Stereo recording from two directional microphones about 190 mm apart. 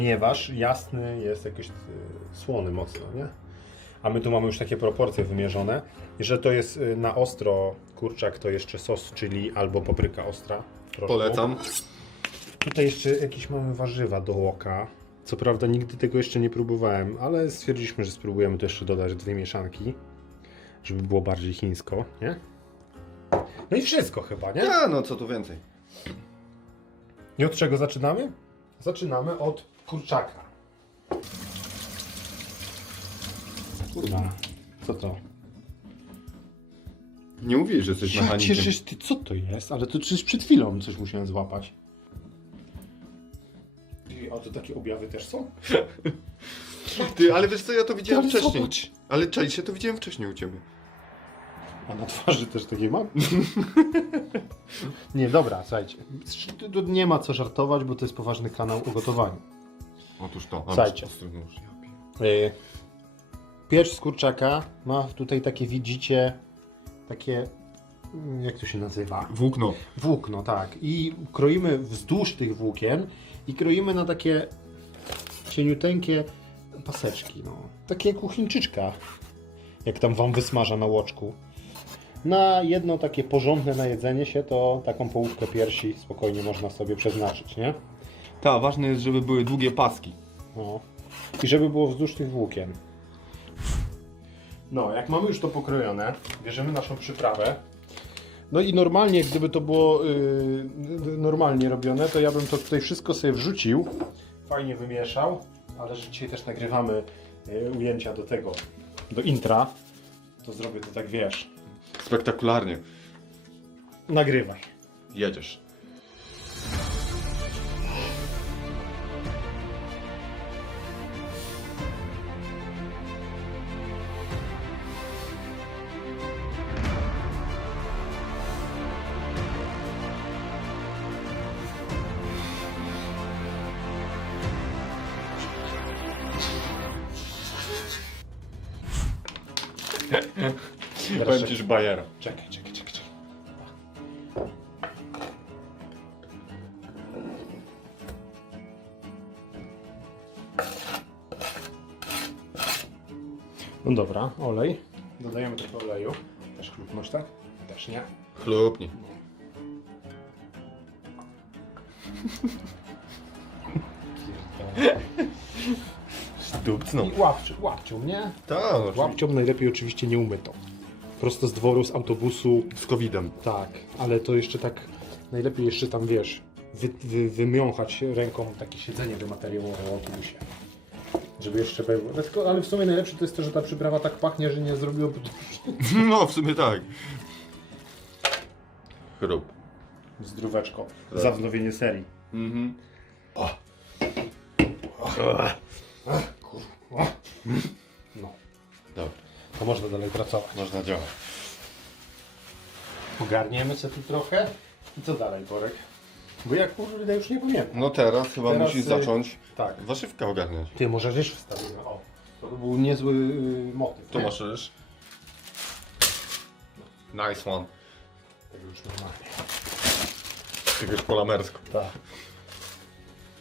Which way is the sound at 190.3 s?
25° left (ahead or behind).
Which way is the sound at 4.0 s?
45° left (ahead or behind).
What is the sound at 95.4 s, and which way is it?
Speech, 30° left (ahead or behind).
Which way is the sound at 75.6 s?
30° left (ahead or behind).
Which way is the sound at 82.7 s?
25° left (ahead or behind).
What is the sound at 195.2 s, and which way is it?
Speech, 10° left (ahead or behind).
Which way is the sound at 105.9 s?
30° left (ahead or behind).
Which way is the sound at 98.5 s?
35° left (ahead or behind).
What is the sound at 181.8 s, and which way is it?
Speech, 15° left (ahead or behind).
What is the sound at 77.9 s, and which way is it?
Speech, 40° left (ahead or behind).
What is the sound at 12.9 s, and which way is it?
Speech, 45° left (ahead or behind).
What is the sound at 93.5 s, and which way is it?
Music, centre (ahead or behind).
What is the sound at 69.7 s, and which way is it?
A man's voice, 15° left (ahead or behind).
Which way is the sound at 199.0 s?
Centre (ahead or behind).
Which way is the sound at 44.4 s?
45° left (ahead or behind).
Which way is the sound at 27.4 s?
45° left (ahead or behind).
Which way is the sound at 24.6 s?
Centre (ahead or behind).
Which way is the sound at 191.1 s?
50° left (ahead or behind).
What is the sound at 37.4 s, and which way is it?
Speech, 10° left (ahead or behind).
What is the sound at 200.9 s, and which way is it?
Speech, centre (ahead or behind).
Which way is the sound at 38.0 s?
40° left (ahead or behind).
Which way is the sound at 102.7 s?
20° left (ahead or behind).